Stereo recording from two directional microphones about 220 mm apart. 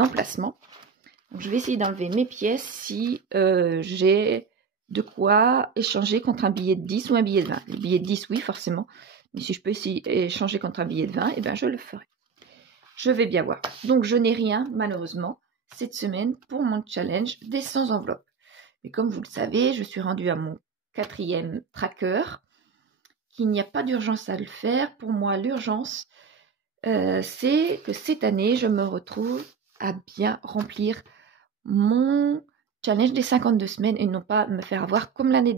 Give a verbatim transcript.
emplacement. Donc, je vais essayer d'enlever mes pièces si euh, j'ai de quoi échanger contre un billet de dix ou un billet de vingt. Les billets de dix, oui, forcément. Mais si je peux essayer échanger contre un billet de vingt, eh bien, je le ferai. Je vais bien voir. Donc, je n'ai rien, malheureusement, cette semaine pour mon challenge des cent enveloppes. Mais comme vous le savez, je suis rendue à mon quatrième tracker, qu'il n'y a pas d'urgence à le faire. Pour moi, l'urgence, euh, c'est que cette année, je me retrouve à bien remplir mon challenge des cinquante-deux semaines et non pas me faire avoir comme l'année dernière.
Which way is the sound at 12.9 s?
55° right (ahead or behind).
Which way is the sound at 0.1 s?
40° right (ahead or behind).